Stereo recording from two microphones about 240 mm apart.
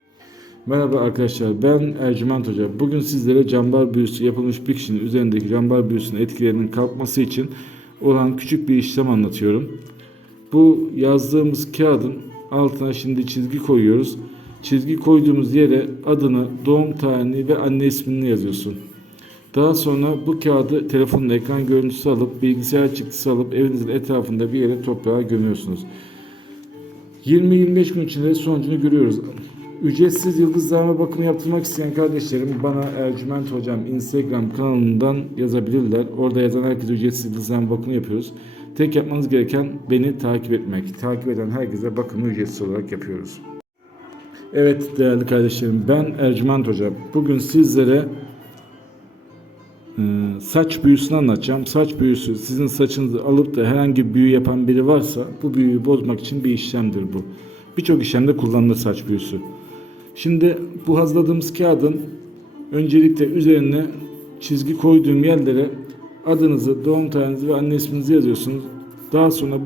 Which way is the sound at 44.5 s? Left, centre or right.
Centre.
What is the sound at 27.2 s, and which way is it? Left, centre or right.
A man's voice, centre.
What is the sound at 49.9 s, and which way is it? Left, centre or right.
Speech, right.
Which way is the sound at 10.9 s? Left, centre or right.
Right.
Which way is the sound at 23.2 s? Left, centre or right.
Right.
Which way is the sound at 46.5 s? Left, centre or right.
Centre.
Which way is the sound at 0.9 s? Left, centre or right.
Right.